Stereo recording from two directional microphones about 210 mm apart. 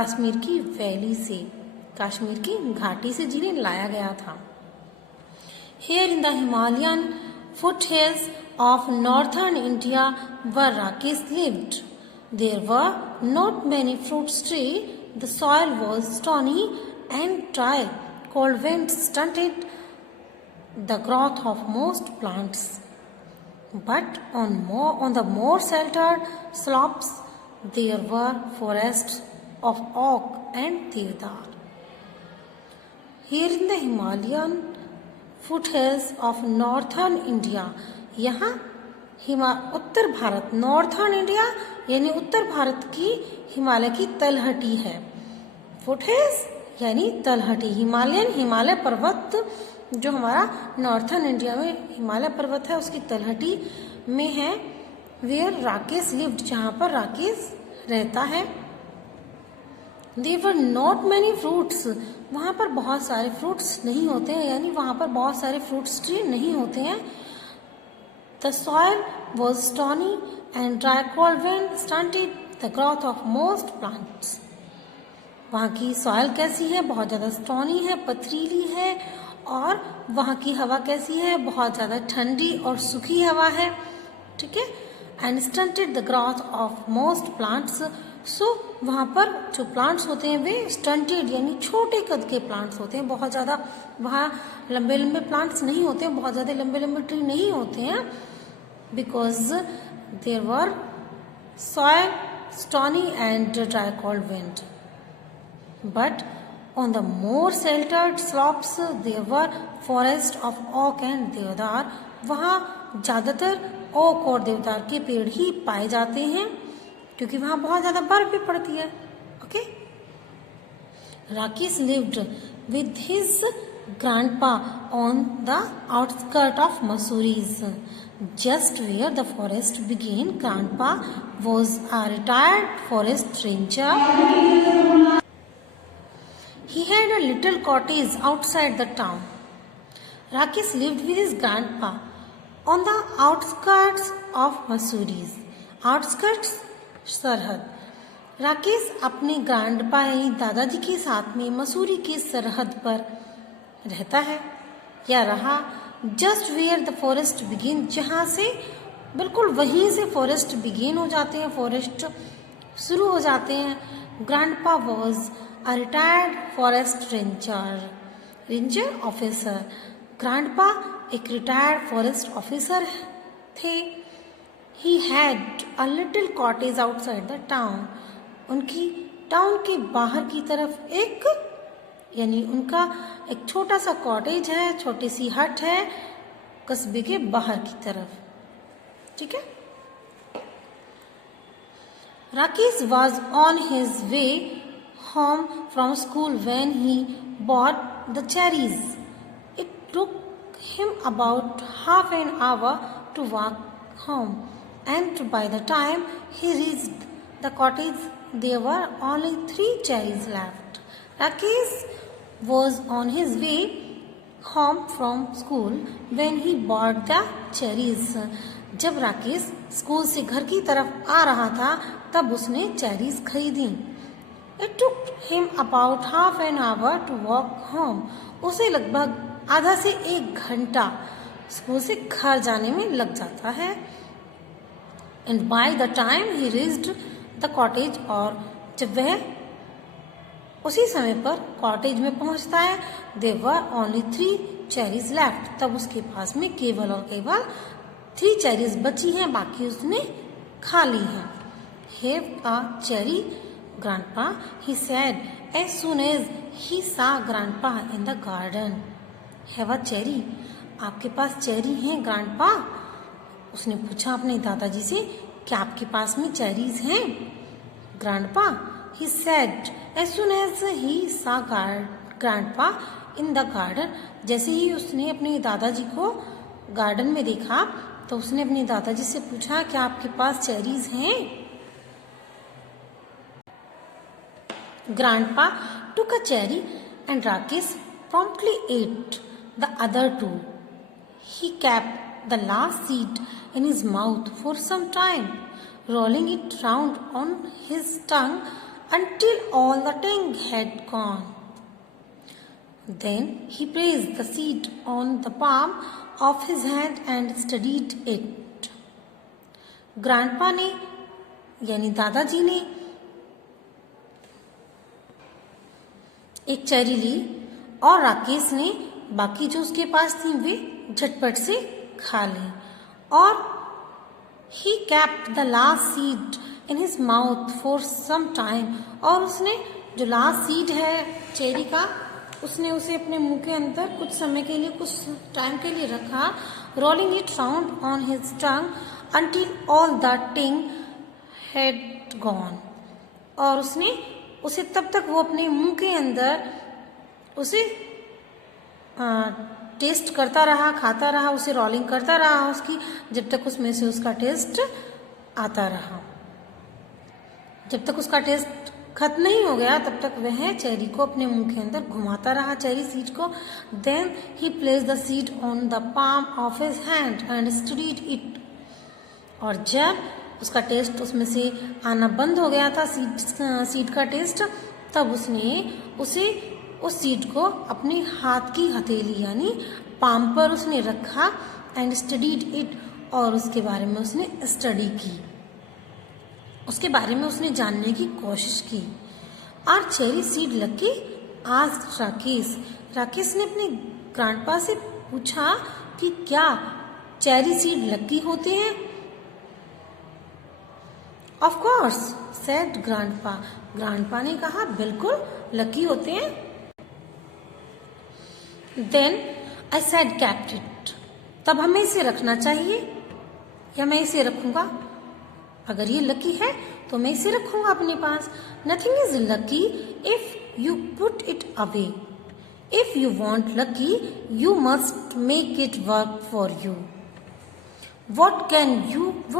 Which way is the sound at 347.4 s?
15° right (ahead or behind).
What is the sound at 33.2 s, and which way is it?
A woman's voice, 15° right (ahead or behind).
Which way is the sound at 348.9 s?
15° right (ahead or behind).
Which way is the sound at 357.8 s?
15° right (ahead or behind).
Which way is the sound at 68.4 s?
20° right (ahead or behind).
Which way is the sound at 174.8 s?
20° right (ahead or behind).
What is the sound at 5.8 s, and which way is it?
A woman's voice, 25° right (ahead or behind).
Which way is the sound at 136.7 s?
20° right (ahead or behind).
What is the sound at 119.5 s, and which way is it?
A woman's voice, 15° right (ahead or behind).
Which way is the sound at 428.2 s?
15° right (ahead or behind).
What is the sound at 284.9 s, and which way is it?
A woman's voice, 20° right (ahead or behind).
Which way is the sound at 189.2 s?
15° right (ahead or behind).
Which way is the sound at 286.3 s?
20° right (ahead or behind).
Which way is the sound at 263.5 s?
20° right (ahead or behind).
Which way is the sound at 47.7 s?
20° right (ahead or behind).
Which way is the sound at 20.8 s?
15° right (ahead or behind).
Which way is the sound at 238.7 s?
15° right (ahead or behind).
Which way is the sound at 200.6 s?
20° right (ahead or behind).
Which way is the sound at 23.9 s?
15° right (ahead or behind).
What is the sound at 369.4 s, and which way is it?
A woman's voice, 20° right (ahead or behind).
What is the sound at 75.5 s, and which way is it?
A woman's voice, 15° right (ahead or behind).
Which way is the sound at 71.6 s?
20° right (ahead or behind).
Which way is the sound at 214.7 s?
15° right (ahead or behind).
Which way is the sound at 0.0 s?
15° right (ahead or behind).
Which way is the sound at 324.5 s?
20° right (ahead or behind).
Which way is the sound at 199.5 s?
20° right (ahead or behind).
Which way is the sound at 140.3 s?
20° right (ahead or behind).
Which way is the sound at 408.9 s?
20° right (ahead or behind).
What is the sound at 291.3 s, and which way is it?
A woman's voice, 20° right (ahead or behind).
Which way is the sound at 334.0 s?
20° right (ahead or behind).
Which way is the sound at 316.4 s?
15° right (ahead or behind).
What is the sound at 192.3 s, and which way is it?
A woman's voice, 20° right (ahead or behind).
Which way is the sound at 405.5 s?
15° right (ahead or behind).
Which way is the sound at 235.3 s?
20° right (ahead or behind).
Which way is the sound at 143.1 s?
20° right (ahead or behind).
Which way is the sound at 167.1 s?
20° right (ahead or behind).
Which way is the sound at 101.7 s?
15° right (ahead or behind).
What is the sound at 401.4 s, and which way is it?
A woman's voice, 15° right (ahead or behind).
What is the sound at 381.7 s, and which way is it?
A woman's voice, 15° right (ahead or behind).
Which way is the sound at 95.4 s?
15° right (ahead or behind).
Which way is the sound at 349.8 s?
15° right (ahead or behind).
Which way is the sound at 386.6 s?
15° right (ahead or behind).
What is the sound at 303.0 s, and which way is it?
A woman's voice, 15° right (ahead or behind).